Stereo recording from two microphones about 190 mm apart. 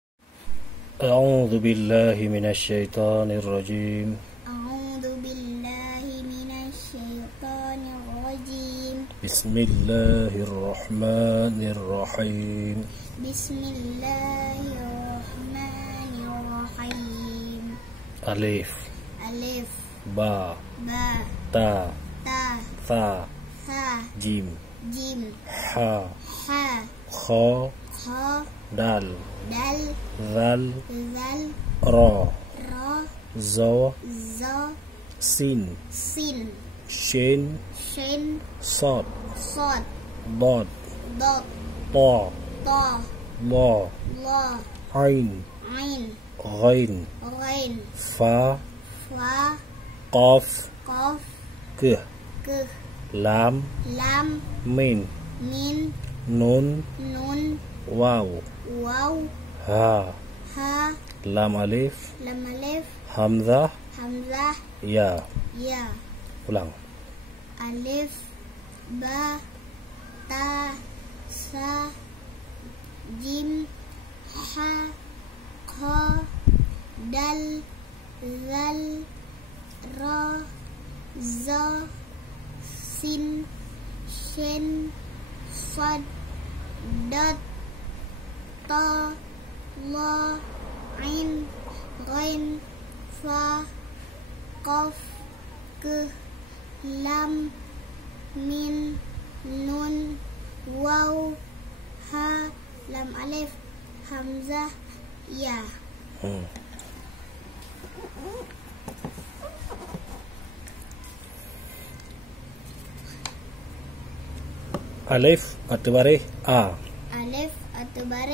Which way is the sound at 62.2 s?
55° right (ahead or behind).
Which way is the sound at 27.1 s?
15° right (ahead or behind).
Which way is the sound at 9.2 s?
15° right (ahead or behind).